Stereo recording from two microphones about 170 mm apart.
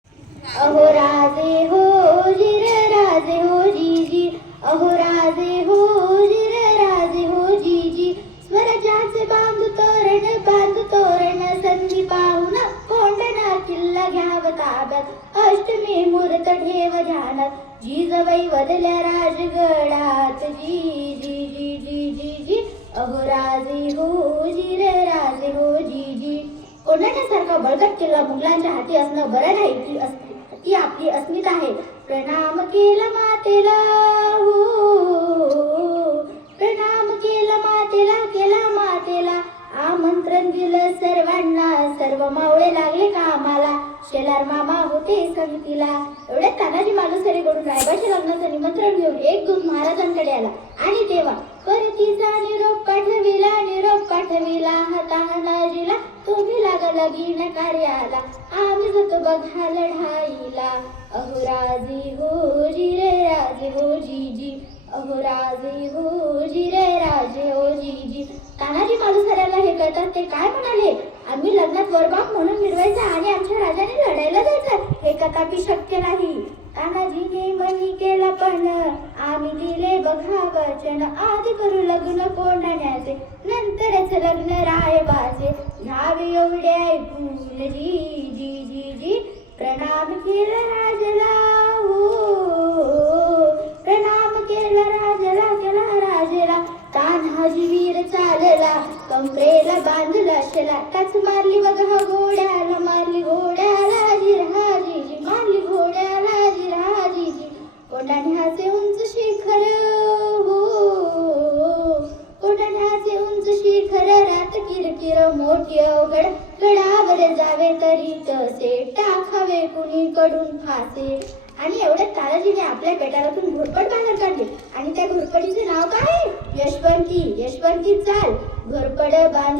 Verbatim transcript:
अहो राजे हो जी रे राजे हो जी जी, अहो राजे हो जी रे राजे हो जी जी, स्वराज्याचे बांधू तोरण बांधू तोरण, संधी पाहून कोंढणा किल्ला घ्याव ताब्यात, अष्टमी मुहूर्त ठेव ध्यानात, जिजाबाई वदल्या राजगडात जी जी जी जी जी जी, अहो राजे हो जी रे राजे हो जी जी. कोंढाण्यासारखा बळकट किल्ला मुघलांच्या हाती असणं बरं नाही, ती ती आपली अस्मिता आहे. प्रणाम केला मातेला हो, प्रणाम केला मातेला केला मातेला, आमंत्रण दिलं सर्वांना, सर्व मावळे लागले कामाला, शेलार मामा होते संगतीला. एवढ्यात तानाजी मालुसरेकडून रायबाच्या लग्नाचं निमंत्रण घेऊन एक दूत महाराजांकडे आला आणि तेव्हा परतीचा निरोप पाठविला निरोप पाठविला, हाताहानाजीला तुम्ही लागा लगीन कार्याला, आम्ही जातो बघा लढाईला. अहो राजे हो जी रे राजे हो जी जी, अहो राजे हो जी रे राजे हो जी जी. तानाजी मालुसऱ्याला हे कळतात ते काय म्हणाले, आम्ही लग्नात वरबाप म्हणून मिरवायचा आणि आमच्या राजाने लढायला जायचं, हे कदापि शक्य नाही. तानाजीने मनी केला पण आम्ही दिले बघा वचन, आधी करू लग्न कोंढाण्याचे नंतरच लग्न रायबाचे, घ्यावे एवढे ऐकून जी जी जी जी. प्रणाम केला राजला हो, प्रणाम केला राजला केला राजेला, तान्हाजी वीर चालला कंबरेला बांधला शेला, टाच मारली बघा घोड्याला मारली घोड्याला जिरहाजी जी, मारली घोड्याला जिरहाजी जी. कोंढाण्याचे उंच शिखर हो, कोंढाण्याचे उंच शिखर, रात किरकिर मोठी अवघड, गडावर जावे तरी तसे, टाकावे कुणीकडून फासे. आणि एवढ्यात तानाजीने आपल्या पेटारातून घोरपड बाहेर काढली आणि त्या घोरपडीचे नाव काय, यशवंती. यशवंती चाल घोरपड बांध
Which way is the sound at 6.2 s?
15° right (ahead or behind).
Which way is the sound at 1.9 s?
35° right (ahead or behind).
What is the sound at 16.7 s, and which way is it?
Child singing, 40° right (ahead or behind).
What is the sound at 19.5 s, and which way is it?
Child singing, 15° right (ahead or behind).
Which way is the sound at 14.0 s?
40° right (ahead or behind).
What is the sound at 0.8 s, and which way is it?
Child singing, 35° right (ahead or behind).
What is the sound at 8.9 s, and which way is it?
Child singing, 45° right (ahead or behind).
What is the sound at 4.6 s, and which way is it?
Child singing, 35° right (ahead or behind).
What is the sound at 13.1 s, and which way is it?
Child singing, 10° right (ahead or behind).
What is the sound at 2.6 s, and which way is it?
Child singing, 35° right (ahead or behind).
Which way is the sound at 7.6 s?
15° right (ahead or behind).